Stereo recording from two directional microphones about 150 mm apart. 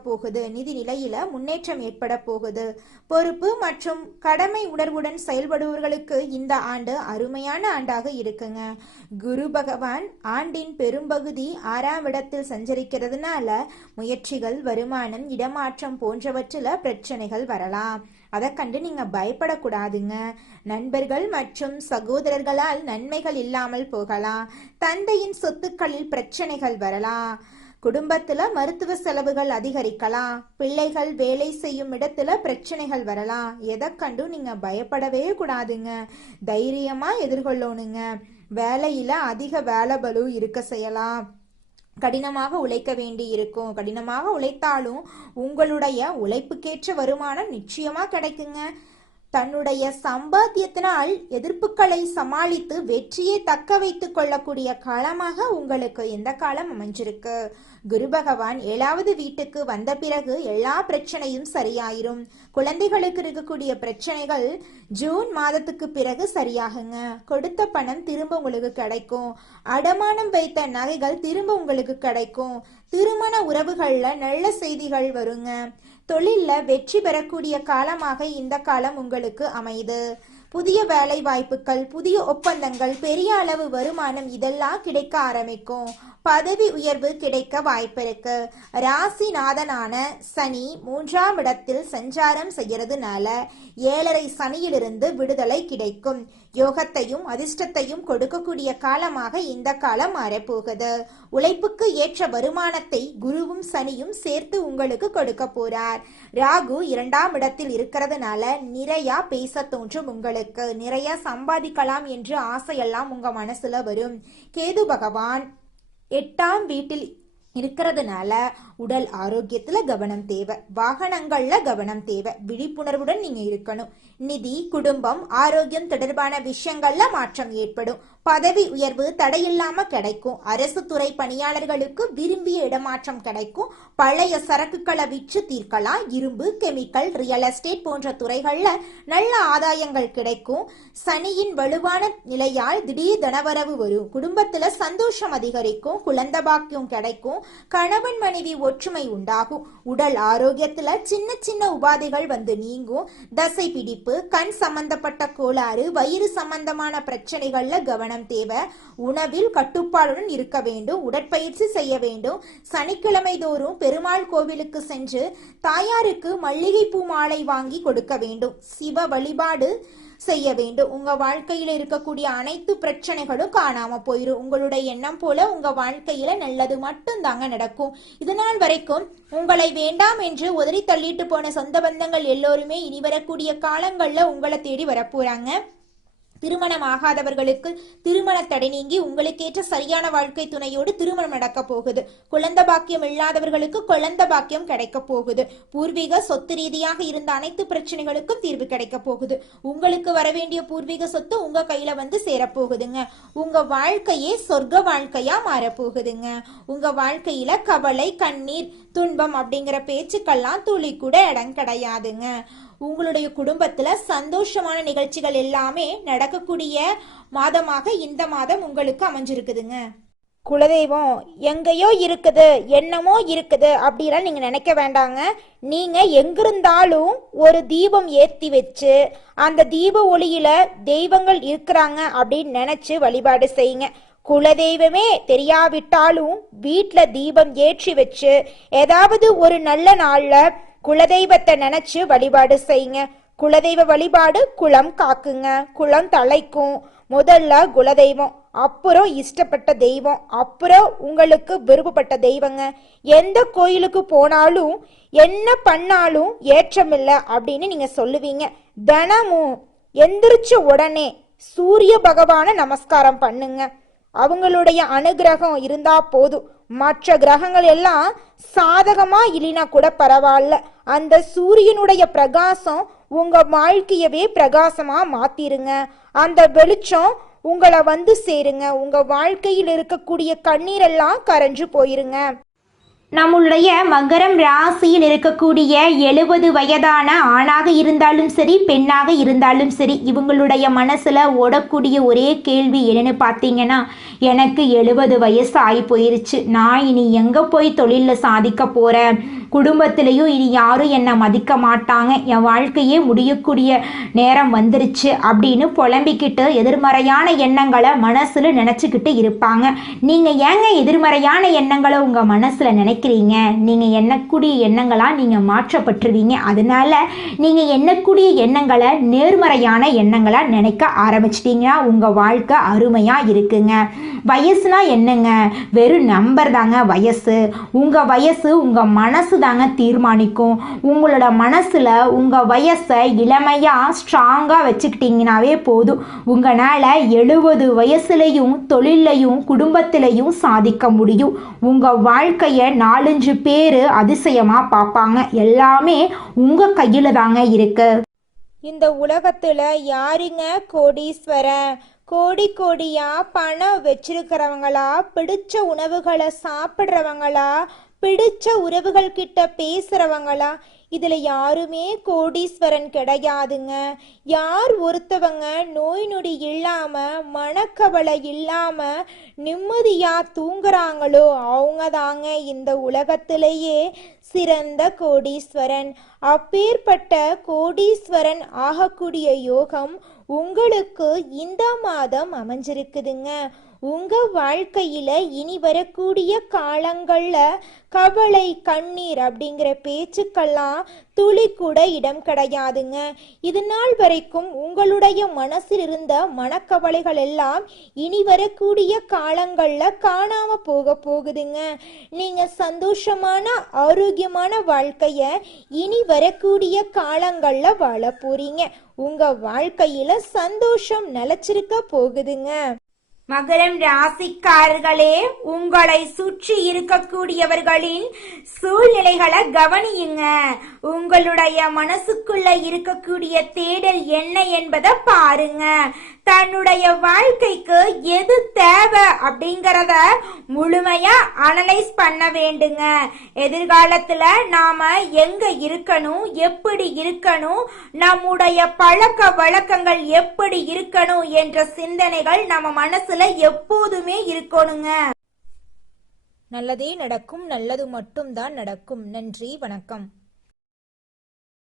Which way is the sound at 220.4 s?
Centre (ahead or behind).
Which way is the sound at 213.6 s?
45° right (ahead or behind).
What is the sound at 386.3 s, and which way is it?
A woman's voice, 30° left (ahead or behind).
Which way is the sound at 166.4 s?
25° right (ahead or behind).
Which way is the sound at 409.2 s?
30° left (ahead or behind).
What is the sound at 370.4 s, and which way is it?
A woman's voice, 25° left (ahead or behind).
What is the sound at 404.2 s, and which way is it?
A woman's voice, 30° left (ahead or behind).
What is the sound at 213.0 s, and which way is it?
Speech, 30° right (ahead or behind).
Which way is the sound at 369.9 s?
Centre (ahead or behind).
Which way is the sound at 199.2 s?
30° right (ahead or behind).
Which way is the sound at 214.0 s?
35° right (ahead or behind).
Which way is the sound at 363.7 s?
30° left (ahead or behind).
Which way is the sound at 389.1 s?
30° left (ahead or behind).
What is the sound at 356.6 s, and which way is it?
A woman's voice, 25° left (ahead or behind).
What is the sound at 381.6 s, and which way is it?
A woman's voice, 25° left (ahead or behind).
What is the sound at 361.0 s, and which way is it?
A woman's voice, 10° left (ahead or behind).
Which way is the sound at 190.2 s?
35° right (ahead or behind).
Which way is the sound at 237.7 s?
Centre (ahead or behind).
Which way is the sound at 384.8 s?
5° left (ahead or behind).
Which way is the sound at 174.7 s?
35° right (ahead or behind).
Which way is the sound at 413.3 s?
15° right (ahead or behind).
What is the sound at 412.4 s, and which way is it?
Speech, centre (ahead or behind).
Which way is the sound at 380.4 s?
30° left (ahead or behind).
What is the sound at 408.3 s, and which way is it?
Speech, centre (ahead or behind).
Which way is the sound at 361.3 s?
30° left (ahead or behind).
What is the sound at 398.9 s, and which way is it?
A woman's voice, 30° left (ahead or behind).